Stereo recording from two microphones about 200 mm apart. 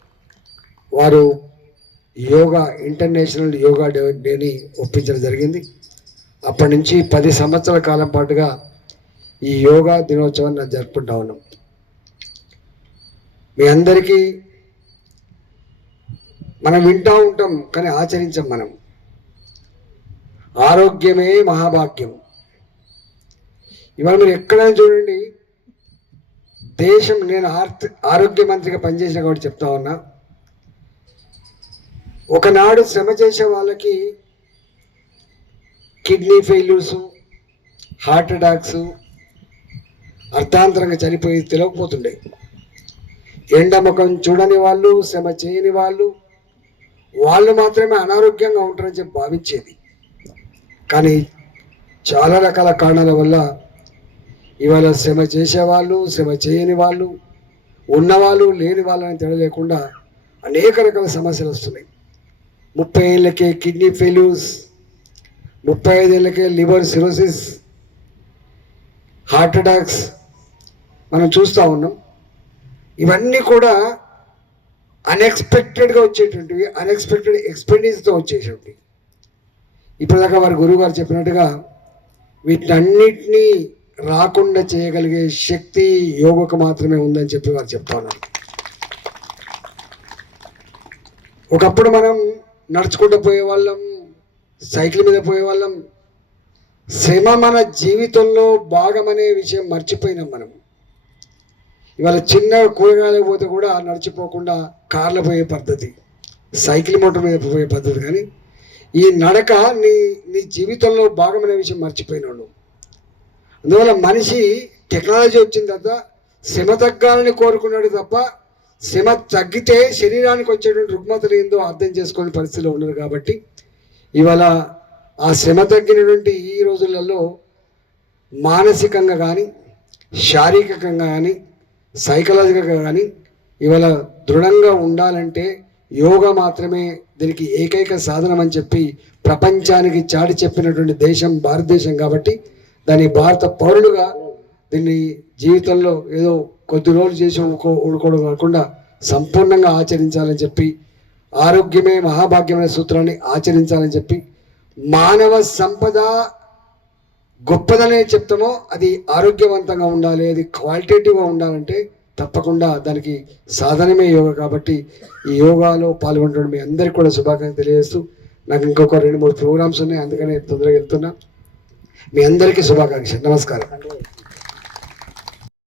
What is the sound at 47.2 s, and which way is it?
A man's voice, 70° left (ahead or behind).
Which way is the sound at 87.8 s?
70° left (ahead or behind).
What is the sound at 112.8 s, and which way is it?
Clicking, 70° left (ahead or behind).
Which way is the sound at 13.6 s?
70° left (ahead or behind).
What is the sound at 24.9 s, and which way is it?
A man's voice, 70° left (ahead or behind).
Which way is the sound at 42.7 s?
65° left (ahead or behind).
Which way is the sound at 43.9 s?
70° left (ahead or behind).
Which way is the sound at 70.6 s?
70° left (ahead or behind).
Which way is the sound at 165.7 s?
70° left (ahead or behind).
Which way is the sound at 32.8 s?
70° left (ahead or behind).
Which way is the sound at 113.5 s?
70° left (ahead or behind).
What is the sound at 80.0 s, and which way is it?
A man's voice, 70° left (ahead or behind).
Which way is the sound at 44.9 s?
75° left (ahead or behind).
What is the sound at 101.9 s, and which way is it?
A man's voice, 70° left (ahead or behind).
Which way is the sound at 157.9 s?
70° left (ahead or behind).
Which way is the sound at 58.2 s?
75° left (ahead or behind).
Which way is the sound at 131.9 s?
70° left (ahead or behind).